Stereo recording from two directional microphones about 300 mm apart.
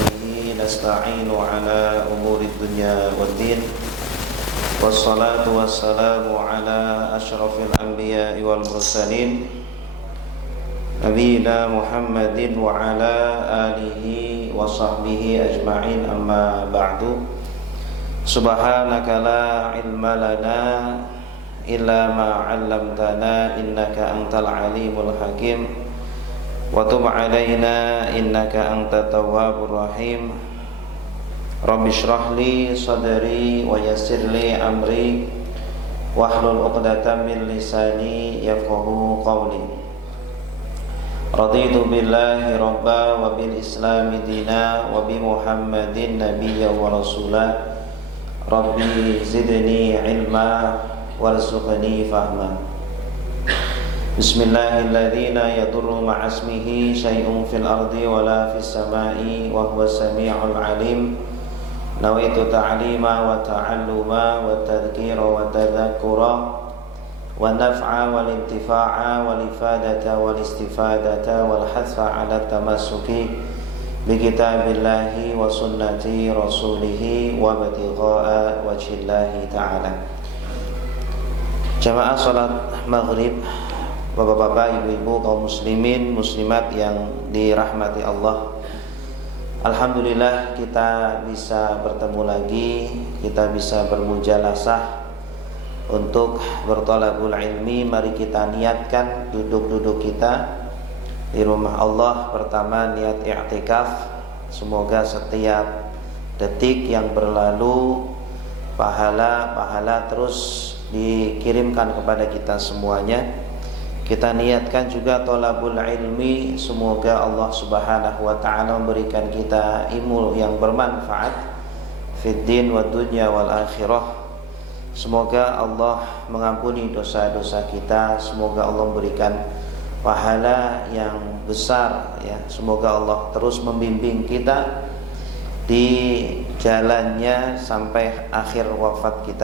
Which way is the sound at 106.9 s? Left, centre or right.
Centre.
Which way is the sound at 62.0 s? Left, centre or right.
Centre.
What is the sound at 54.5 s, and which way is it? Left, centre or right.
Mantra, centre.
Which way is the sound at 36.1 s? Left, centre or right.
Centre.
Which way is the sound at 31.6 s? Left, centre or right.
Centre.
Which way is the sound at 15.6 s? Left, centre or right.
Centre.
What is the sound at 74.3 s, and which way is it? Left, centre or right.
Speech, centre.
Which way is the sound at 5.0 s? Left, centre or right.
Right.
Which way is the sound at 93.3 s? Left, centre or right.
Centre.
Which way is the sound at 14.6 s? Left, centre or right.
Right.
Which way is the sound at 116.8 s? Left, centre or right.
Right.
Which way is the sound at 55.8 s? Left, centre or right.
Right.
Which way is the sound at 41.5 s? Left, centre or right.
Centre.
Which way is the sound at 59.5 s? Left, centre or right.
Centre.